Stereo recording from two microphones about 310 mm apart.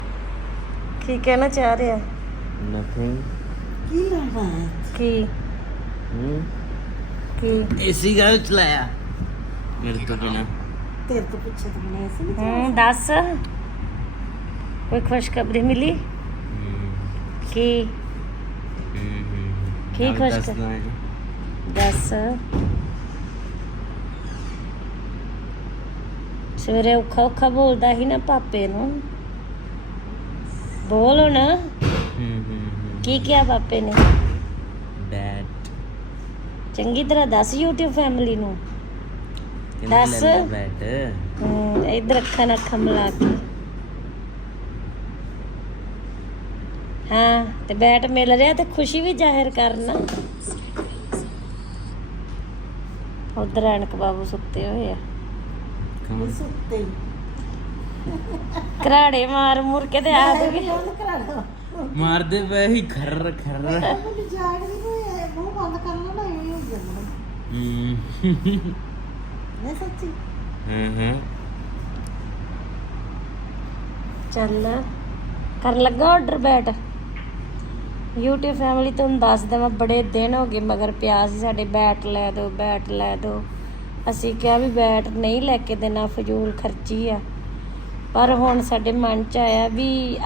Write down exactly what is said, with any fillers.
ਕੀ ਕਹਿਣਾ ਚਾਹ ਰਿਹਾ? ਨਥਿੰਗ। ਕੀ ਲਾਵਾ? ਕੀ ਹੂੰ ਕੀ ਏਸੀ ਗਾ ਚਲਾਇਆ ਮੇਰੇ ਤੋਂ ਬਿਨਾ? ਤੇਰੇ ਤੋਂ ਪੁੱਛਿਆ ਤਾਂ ਮੈਂ ਏਸੀ ਨਹੀਂ ਚਲਾਇਆ। ਹੂੰ ਦੱਸ, ਕੋਈ ਖੁਸ਼ਖਬਰੀ ਮਿਲੀ? ਕੀ ਕੀ ਖੁਸ਼ਖਬਰੀ ਦੱਸ। ਸਵੇਰੇ ਔਖਾ ਔਖਾ ਬੋਲਦਾ ਸੀ ਨਾ ਪਾਪੇ ਨੂੰ, ਬੋਲ ਹੁਣ। ਕੀ ਕਿਹਾ ਪਾਪੇ ਨੇ? ਬੈਡ। ਚੰਗੀ ਤਰ੍ਹਾਂ ਦੱਸ YouTube ਫੈਮਿਲੀ ਨੂੰ ਦੱਸ। ਹੂੰ ਇਧਰ ਅੱਖਾਂ ਨਾਲ ਅੱਖਾਂ ਮਿਲਾ ਕੇ। ਹਾਂ ਤੇ ਬੈਟ ਮਿਲ ਰਿਹਾ ਤੇ ਖੁਸ਼ੀ ਵੀ ਜ਼ਾਹਿਰ ਕਰਨਾ। ਉਧਰ ਐਨਕ ਬਾਬੂ ਸੁੱਤੇ ਹੋਏ ਆ, ਸੁੱਤੇ ਘਰਾੜੇ ਮਾਰ ਮੁਰ ਕੇ ਤੇ ਆ ਦੇ ਮਾਰਦੇ ਪਏ ਹੀ ਖਰ ਖਰ। ਜਾਗ ਨਹੀਂ ਹੋਇਆ, ਮੂੰਹ ਬੰਦ ਕਰ ਲਓ ਨਾ, ਇਹ ਹੋ ਜਾਂਦਾ। ਹੂੰ ਨਹੀਂ ਸੱਚੀ। ਹਾਂ ਹਾਂ ਚੱਲ ਕਰ ਲੱਗਾ ਆਰਡਰ ਬੈਟ। YouTube ਫੈਮਿਲੀ ਤੁਹਾਨੂੰ ਦੱਸ ਦੇਵਾਂ, ਬੜੇ ਦਿਨ ਹੋ ਗਏ ਮਗਰ ਪਿਆ ਸੀ ਸਾਡੇ, ਬੈਟ ਲੈ ਦਿਓ ਬੈਟ ਲੈ ਦਿਓ। ਅਸੀਂ ਕਿਹਾ ਵੀ ਬੈਟ ਨਹੀਂ ਲੈ ਕੇ ਦੇਣਾ, ਫਜ਼ੂਲ ਖਰਚੀ ਆ। ਪਰ ਹੁਣ ਸਾਡੇ ਮਨ 'ਚ ਆਇਆ ਵੀ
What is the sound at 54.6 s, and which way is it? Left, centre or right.
Speech, left.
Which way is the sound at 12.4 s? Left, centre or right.
Centre.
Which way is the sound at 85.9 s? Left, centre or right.
Left.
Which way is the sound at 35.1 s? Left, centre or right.
Left.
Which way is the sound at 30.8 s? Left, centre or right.
Centre.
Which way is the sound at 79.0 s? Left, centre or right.
Centre.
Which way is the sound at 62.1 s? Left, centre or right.
Left.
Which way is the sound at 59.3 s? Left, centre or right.
Centre.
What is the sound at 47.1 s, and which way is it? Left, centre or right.
Speech, centre.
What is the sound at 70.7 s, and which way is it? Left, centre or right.
Speech, left.